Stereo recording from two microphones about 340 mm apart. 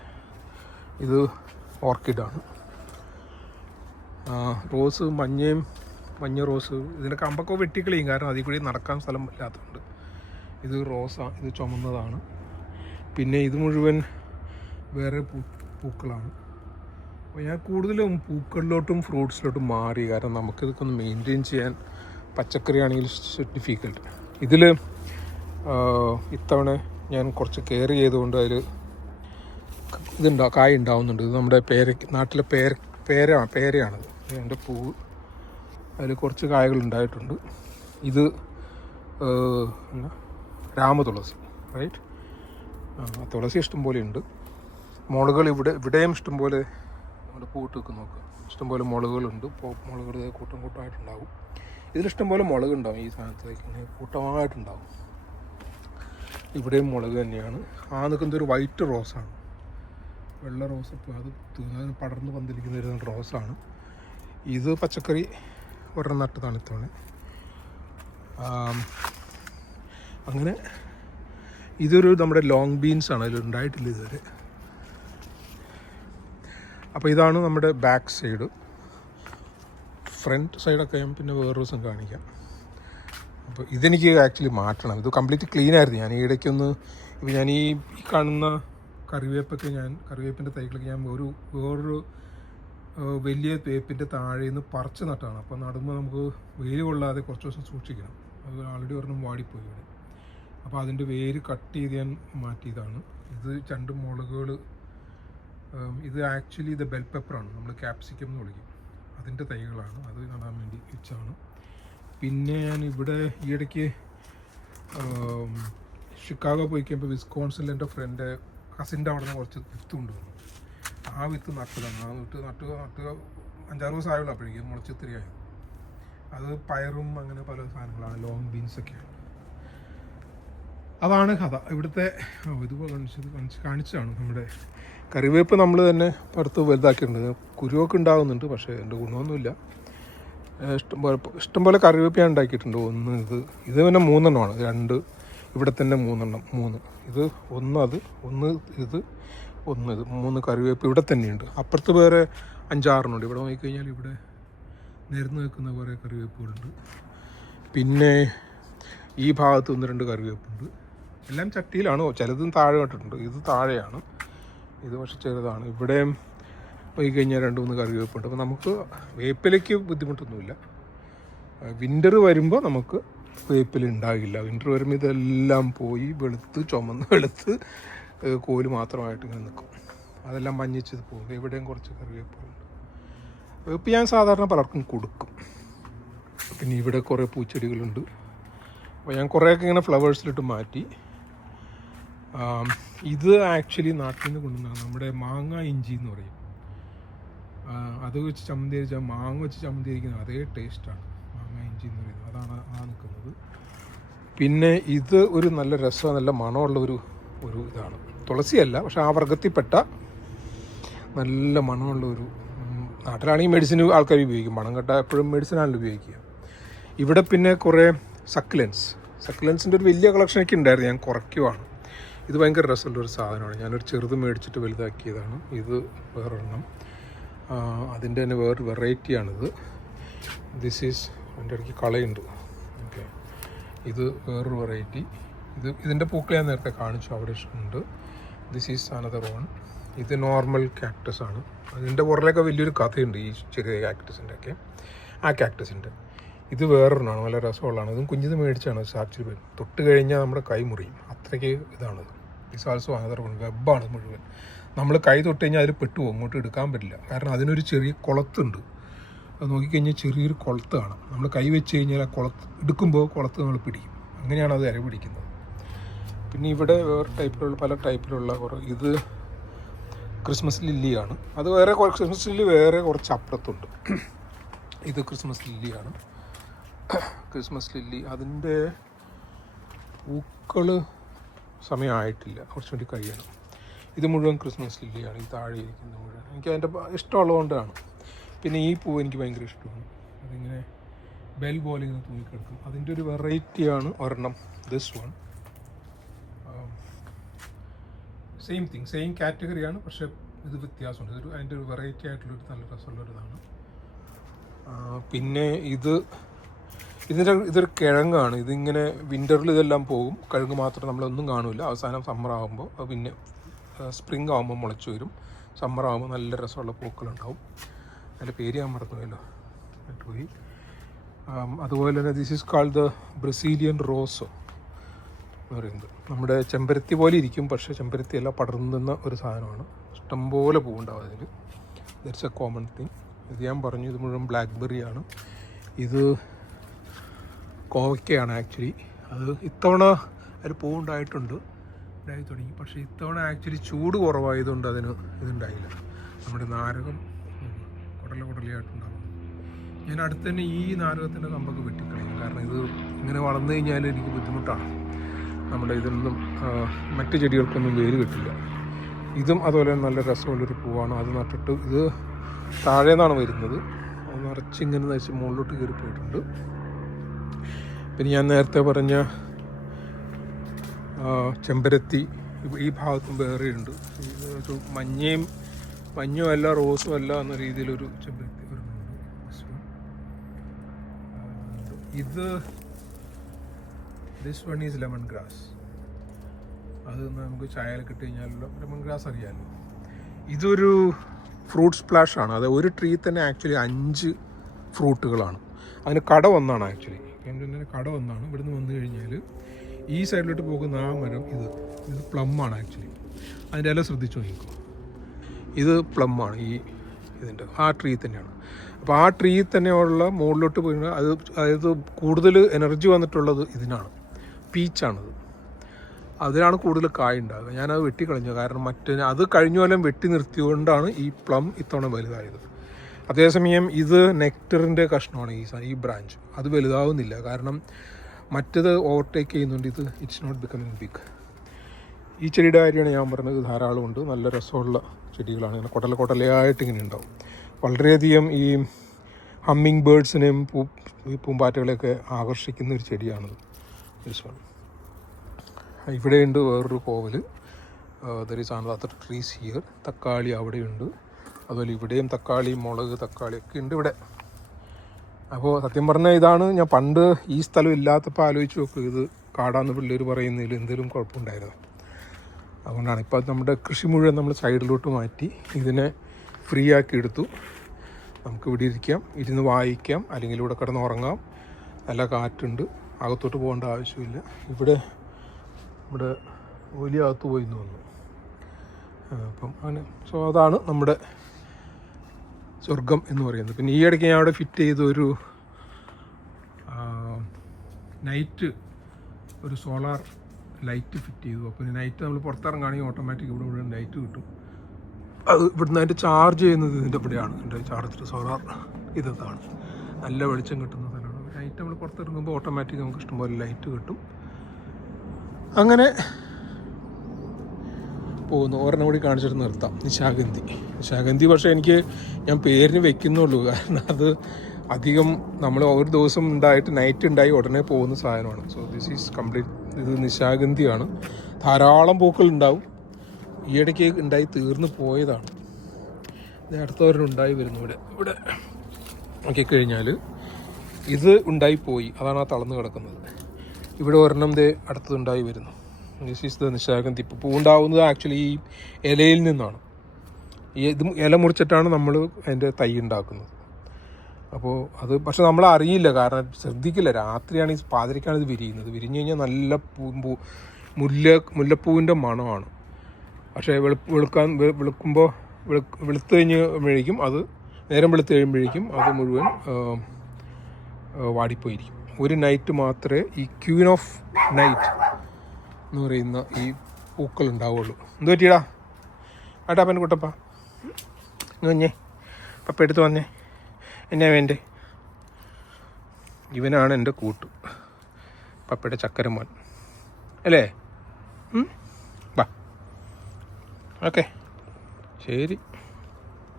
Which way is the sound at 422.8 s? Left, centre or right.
Centre.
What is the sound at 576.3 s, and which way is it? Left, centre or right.
A man's voice, centre.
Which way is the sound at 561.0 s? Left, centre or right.
Centre.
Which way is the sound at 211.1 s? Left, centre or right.
Centre.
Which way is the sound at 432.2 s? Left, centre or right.
Centre.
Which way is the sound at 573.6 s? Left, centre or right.
Centre.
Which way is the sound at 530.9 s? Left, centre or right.
Centre.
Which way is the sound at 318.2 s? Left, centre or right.
Centre.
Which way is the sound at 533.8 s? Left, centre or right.
Centre.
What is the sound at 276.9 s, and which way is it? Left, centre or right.
Speech, centre.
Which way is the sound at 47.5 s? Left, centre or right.
Centre.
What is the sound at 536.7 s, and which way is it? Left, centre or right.
Speech, centre.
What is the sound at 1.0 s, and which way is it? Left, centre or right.
Speech, centre.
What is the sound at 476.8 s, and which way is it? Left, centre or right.
Speech, centre.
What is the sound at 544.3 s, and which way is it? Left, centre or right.
A man's voice, centre.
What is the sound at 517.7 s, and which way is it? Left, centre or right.
Speech, centre.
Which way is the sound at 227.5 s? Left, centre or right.
Centre.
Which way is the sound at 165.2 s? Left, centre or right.
Centre.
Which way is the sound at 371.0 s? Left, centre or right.
Centre.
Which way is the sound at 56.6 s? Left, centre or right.
Centre.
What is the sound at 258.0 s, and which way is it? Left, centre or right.
Speech, centre.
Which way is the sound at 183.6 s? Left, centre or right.
Centre.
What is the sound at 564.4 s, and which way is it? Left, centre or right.
Speech, left.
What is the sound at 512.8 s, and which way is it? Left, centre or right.
Speech, centre.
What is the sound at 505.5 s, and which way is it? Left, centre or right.
Speech, centre.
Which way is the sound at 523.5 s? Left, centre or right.
Left.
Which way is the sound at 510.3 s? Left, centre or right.
Centre.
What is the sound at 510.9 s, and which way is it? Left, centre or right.
Speech, left.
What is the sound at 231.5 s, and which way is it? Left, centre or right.
Speech, centre.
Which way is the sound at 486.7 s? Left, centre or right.
Centre.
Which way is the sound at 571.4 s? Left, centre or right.
Centre.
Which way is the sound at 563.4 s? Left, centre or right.
Centre.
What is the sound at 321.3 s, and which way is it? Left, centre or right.
Speech, centre.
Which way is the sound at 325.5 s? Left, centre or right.
Centre.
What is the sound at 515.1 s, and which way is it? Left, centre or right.
Speech, centre.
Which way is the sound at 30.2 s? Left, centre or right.
Centre.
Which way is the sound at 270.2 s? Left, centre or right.
Centre.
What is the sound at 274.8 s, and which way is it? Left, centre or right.
Speech, centre.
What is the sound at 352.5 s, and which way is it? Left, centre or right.
Vehicle, centre.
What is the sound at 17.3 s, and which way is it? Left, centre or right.
Speech, centre.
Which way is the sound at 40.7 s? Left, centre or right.
Centre.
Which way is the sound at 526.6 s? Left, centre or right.
Left.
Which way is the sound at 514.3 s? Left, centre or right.
Centre.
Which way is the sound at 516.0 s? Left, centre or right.
Centre.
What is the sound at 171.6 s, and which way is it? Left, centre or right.
A man's voice, centre.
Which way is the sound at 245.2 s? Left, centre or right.
Centre.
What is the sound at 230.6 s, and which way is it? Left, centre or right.
Speech, centre.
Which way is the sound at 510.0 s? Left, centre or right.
Left.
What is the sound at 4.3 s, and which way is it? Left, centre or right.
Speech, centre.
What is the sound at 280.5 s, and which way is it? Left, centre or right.
Speech, centre.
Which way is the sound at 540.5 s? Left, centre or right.
Centre.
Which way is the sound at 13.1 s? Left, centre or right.
Centre.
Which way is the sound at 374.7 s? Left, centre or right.
Centre.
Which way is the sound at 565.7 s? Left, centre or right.
Centre.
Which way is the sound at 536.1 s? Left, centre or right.
Left.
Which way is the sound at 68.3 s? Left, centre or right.
Centre.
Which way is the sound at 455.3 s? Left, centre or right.
Centre.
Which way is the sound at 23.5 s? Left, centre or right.
Centre.